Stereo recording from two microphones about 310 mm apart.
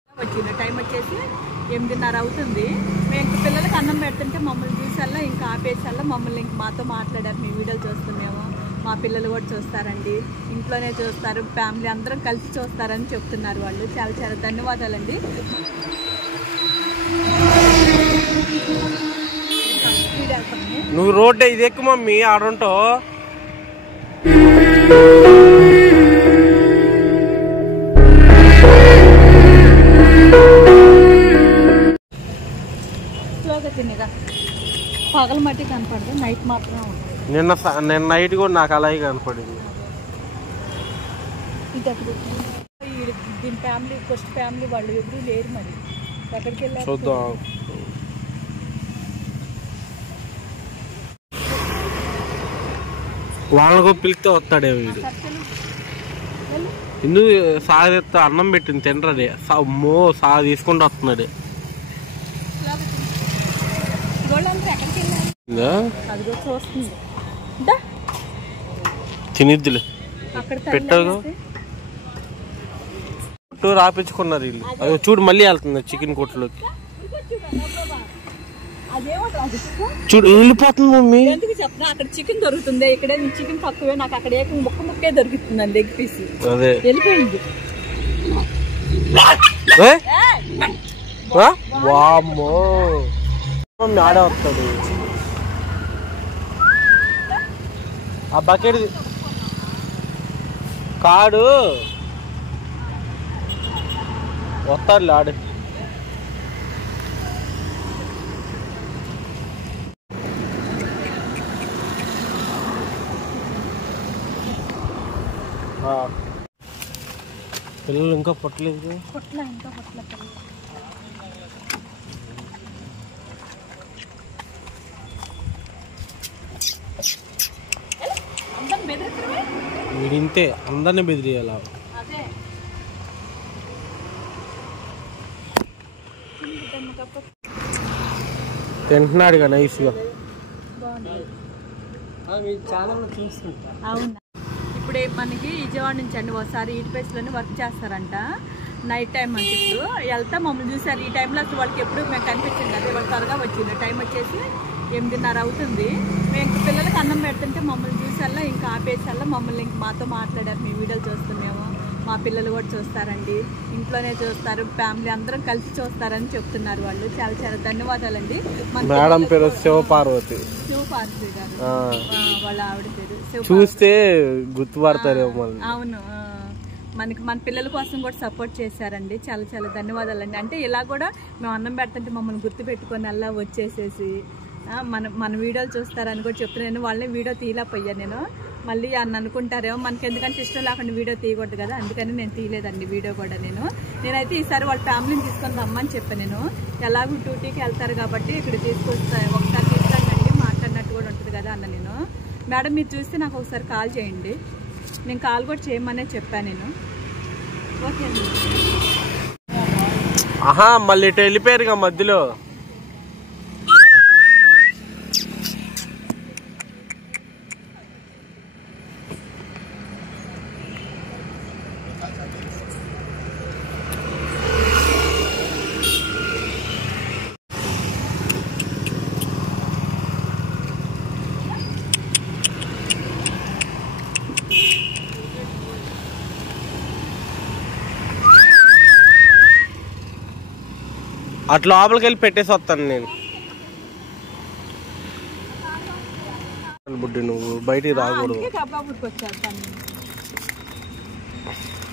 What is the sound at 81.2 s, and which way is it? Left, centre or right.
Speech, left.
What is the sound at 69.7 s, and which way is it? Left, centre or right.
Speech, centre.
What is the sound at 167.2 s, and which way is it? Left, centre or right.
Speech, centre.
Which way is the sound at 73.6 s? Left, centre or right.
Centre.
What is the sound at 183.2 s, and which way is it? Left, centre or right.
Speech, centre.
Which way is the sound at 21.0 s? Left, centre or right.
Centre.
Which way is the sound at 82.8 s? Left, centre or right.
Centre.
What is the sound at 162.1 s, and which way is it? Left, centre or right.
Speech, centre.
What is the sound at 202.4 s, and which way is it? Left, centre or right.
Speech, centre.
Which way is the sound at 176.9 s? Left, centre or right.
Centre.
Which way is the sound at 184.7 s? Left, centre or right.
Centre.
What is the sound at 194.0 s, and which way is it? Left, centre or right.
Speech, centre.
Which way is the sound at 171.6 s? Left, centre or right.
Centre.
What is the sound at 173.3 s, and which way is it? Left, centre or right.
Speech, centre.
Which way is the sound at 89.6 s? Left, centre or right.
Centre.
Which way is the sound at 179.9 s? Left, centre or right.
Centre.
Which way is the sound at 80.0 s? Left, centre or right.
Right.